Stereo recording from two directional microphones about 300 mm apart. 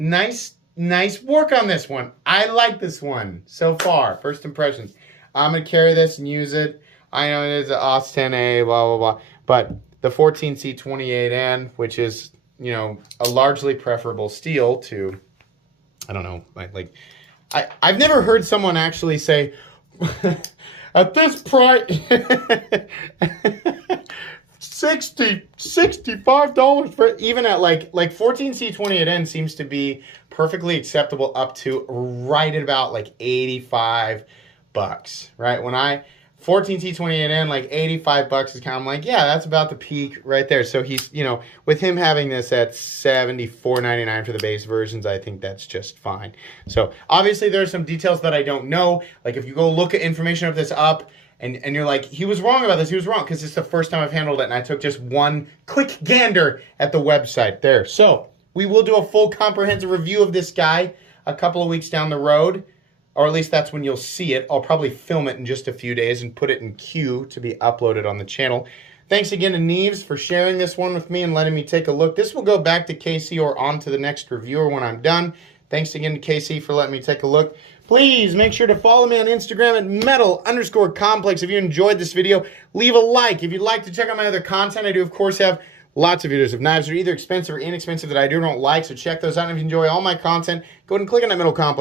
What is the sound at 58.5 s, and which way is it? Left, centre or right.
Speech, centre.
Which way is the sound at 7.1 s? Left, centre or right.
Centre.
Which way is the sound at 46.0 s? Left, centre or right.
Centre.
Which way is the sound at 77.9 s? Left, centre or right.
Right.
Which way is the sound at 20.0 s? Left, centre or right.
Centre.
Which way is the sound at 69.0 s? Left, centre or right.
Centre.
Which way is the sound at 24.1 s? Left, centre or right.
Centre.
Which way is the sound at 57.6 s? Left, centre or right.
Centre.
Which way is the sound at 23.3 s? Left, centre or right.
Centre.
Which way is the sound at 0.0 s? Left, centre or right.
Centre.